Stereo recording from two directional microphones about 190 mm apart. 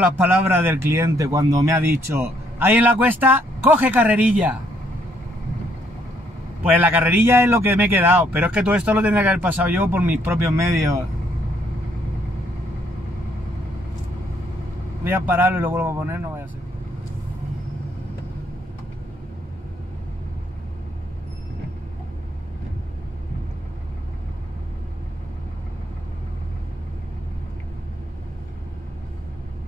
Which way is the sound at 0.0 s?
10° right (ahead or behind).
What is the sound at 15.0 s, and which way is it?
Speech, 10° right (ahead or behind).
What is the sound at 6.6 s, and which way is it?
A man's voice, 10° right (ahead or behind).